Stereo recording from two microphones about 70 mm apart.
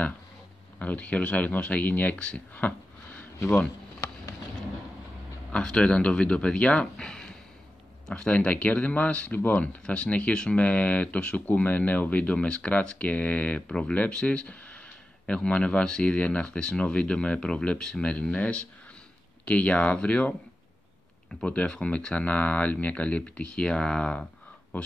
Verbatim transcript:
αλλά ο τυχερός αριθμός θα γίνει έξι. Λοιπόν, αυτό ήταν το βίντεο, παιδιά. Αυτά είναι τα κέρδη μας. Λοιπόν, θα συνεχίσουμε το σουκού με νέο βίντεο με scratch και προβλέψεις. Έχουμε ανεβάσει ήδη ένα χθεσινό βίντεο με προβλέψεις σημερινές και για αύριο. Οπότε εύχομαι ξανά άλλη μια καλή επιτυχία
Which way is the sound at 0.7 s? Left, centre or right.
Left.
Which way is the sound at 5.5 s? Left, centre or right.
Centre.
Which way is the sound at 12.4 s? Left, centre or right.
Centre.